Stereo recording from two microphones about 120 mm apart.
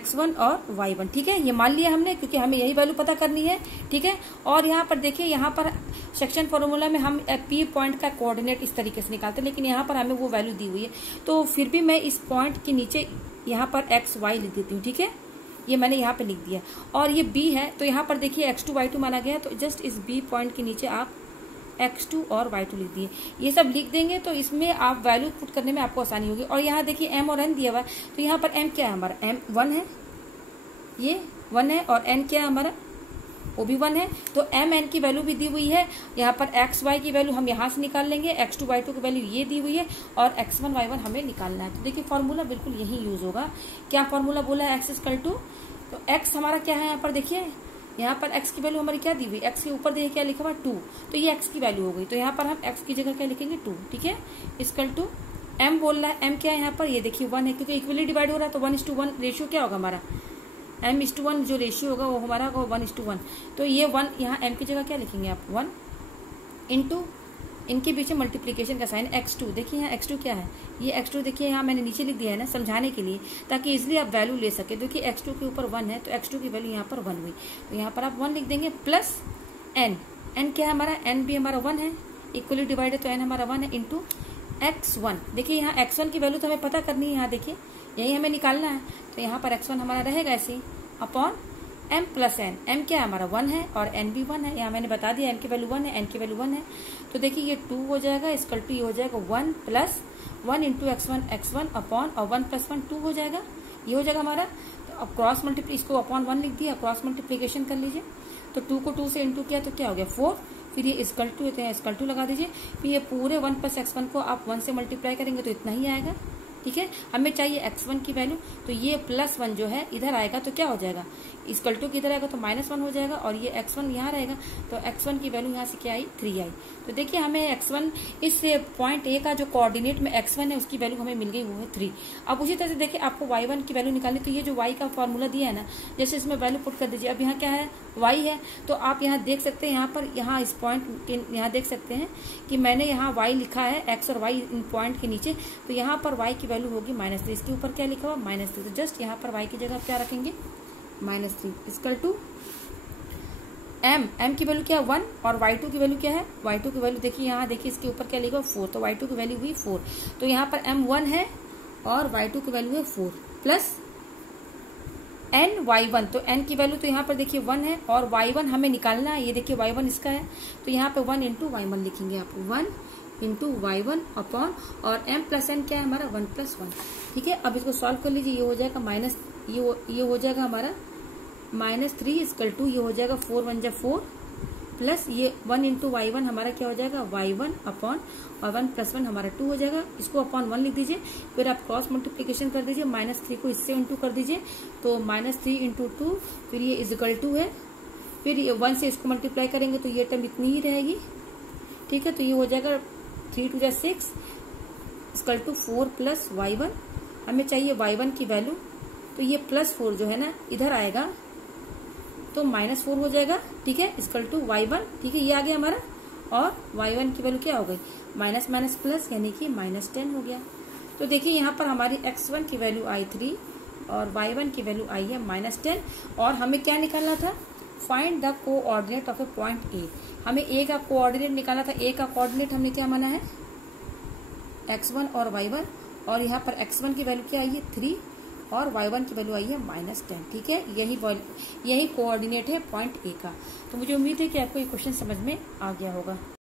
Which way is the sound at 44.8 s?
15° right (ahead or behind).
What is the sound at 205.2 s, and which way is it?
A woman's voice, 20° right (ahead or behind).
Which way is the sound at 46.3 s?
15° right (ahead or behind).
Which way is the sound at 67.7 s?
15° right (ahead or behind).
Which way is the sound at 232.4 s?
30° right (ahead or behind).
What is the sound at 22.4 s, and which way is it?
A woman's voice, 15° right (ahead or behind).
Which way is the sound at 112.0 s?
15° right (ahead or behind).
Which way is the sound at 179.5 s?
25° right (ahead or behind).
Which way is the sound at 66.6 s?
15° right (ahead or behind).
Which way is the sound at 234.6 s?
25° right (ahead or behind).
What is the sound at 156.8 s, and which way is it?
A woman's voice, 20° right (ahead or behind).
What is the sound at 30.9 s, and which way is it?
A woman's voice, 20° right (ahead or behind).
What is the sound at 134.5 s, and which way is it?
A woman's voice, 15° right (ahead or behind).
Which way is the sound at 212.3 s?
20° right (ahead or behind).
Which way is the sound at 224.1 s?
20° right (ahead or behind).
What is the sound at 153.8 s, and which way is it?
A woman's voice, 20° right (ahead or behind).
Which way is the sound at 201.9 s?
25° right (ahead or behind).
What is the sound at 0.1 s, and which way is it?
A woman's voice, 20° right (ahead or behind).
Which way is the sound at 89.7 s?
15° right (ahead or behind).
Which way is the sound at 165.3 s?
20° right (ahead or behind).